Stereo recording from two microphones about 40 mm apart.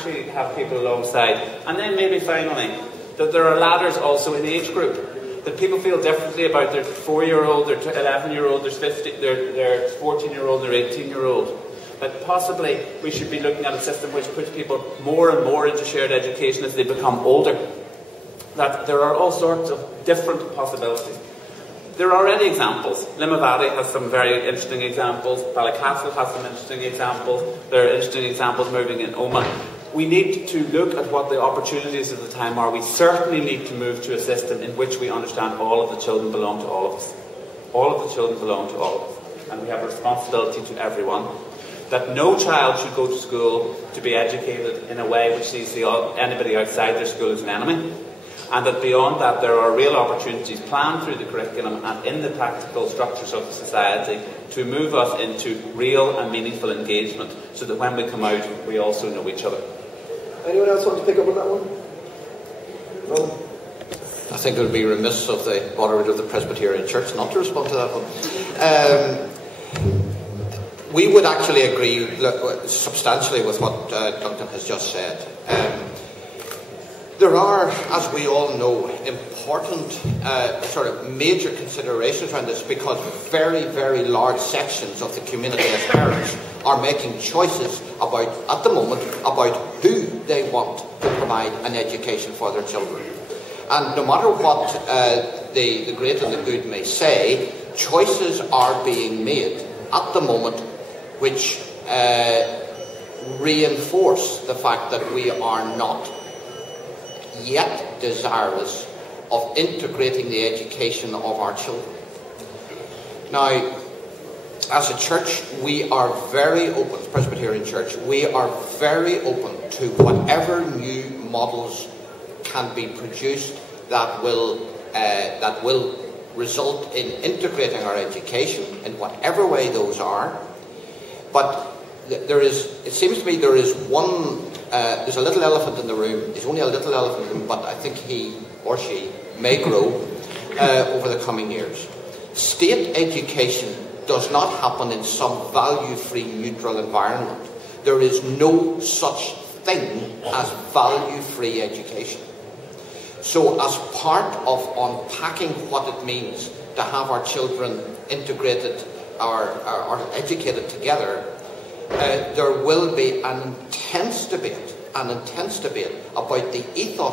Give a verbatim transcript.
actually have people alongside. And then maybe finally, that there are ladders also in age group. That people feel differently about their four-year-old, their eleven-year-old, their fifteen, their, their fourteen-year-old, their eighteen-year-old. But possibly we should be looking at a system which puts people more and more into shared education as they become older. That there are all sorts of different possibilities. There are already examples. Limavady has some very interesting examples. Ballycastle has some interesting examples. There are interesting examples moving in Omagh. We need to look at what the opportunities of the time are. We certainly need to move to a system in which we understand all of the children belong to all of us. All of the children belong to all of us. And we have a responsibility to everyone. That no child should go to school to be educated in a way which sees the, anybody outside their school as an enemy. And that beyond that there are real opportunities planned through the curriculum and in the practical structures of the society to move us into real and meaningful engagement so that when we come out we also know each other. Anyone else want to pick up on that one? No? I think it would be remiss of the moderator of the Presbyterian Church not to respond to that one. Um, we would actually agree substantially with what uh, Duncan has just said. Um, There are, as we all know, important uh, sort of major considerations around this because very, very large sections of the community as parents are making choices about, at the moment, about who they want to provide an education for their children. And no matter what uh, the, the great and the good may say, choices are being made at the moment which uh, reinforce the fact that we are not yet desirous of integrating the education of our children. Now, as a church, we are very open, Presbyterian Church, we are very open to whatever new models can be produced that will, uh, that will result in integrating our education in whatever way those are. But there is, it seems to me there is one Uh, there's a little elephant in the room. There's only a little elephant in the room, but I think he or she may grow uh, over the coming years. State education does not happen in some value-free neutral environment. There is no such thing as value-free education. So as part of unpacking what it means to have our children integrated or, or, or educated together, Uh, there will be an intense debate, an intense debate about the ethos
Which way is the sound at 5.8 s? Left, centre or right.
Left.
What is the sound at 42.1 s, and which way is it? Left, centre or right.
A man's voice, left.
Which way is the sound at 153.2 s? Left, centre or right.
Left.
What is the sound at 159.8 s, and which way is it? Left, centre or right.
Speech, centre.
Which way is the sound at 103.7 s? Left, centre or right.
Centre.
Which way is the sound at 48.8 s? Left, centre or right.
Left.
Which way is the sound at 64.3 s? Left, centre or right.
Left.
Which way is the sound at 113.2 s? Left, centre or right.
Left.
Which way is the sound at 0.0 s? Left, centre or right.
Centre.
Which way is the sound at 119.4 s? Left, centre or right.
Left.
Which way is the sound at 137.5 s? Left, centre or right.
Left.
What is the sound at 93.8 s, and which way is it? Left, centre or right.
A man's voice, left.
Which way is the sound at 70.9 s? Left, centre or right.
Left.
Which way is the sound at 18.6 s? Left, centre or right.
Left.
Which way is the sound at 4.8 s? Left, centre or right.
Left.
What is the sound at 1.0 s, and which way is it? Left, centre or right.
A man's voice, left.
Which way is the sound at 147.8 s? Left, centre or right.
Left.